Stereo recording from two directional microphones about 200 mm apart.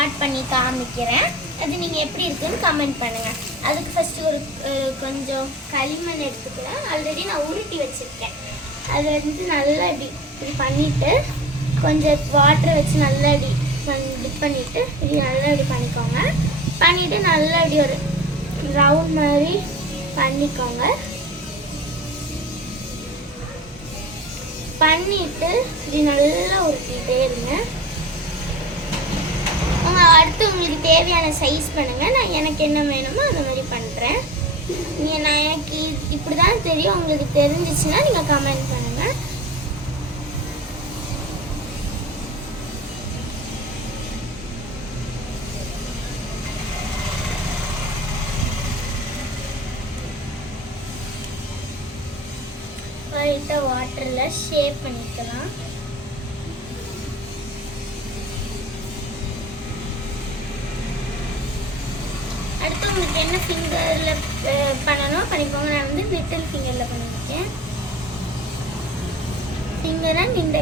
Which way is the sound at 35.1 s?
50° right (ahead or behind).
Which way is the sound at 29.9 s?
45° right (ahead or behind).